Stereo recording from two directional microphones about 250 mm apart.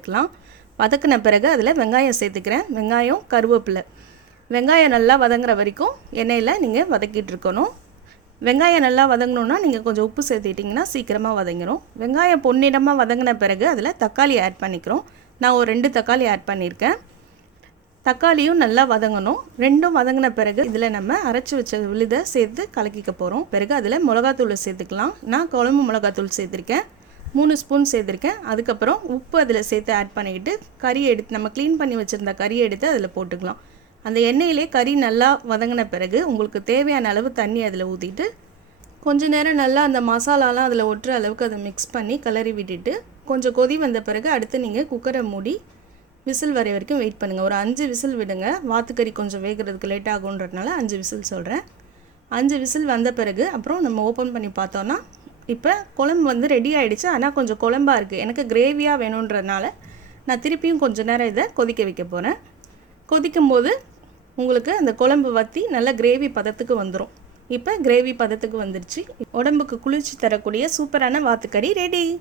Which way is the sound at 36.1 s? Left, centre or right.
Right.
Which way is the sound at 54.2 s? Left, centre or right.
Right.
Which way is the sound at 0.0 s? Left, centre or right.
Right.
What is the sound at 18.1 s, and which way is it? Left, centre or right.
A woman's voice, right.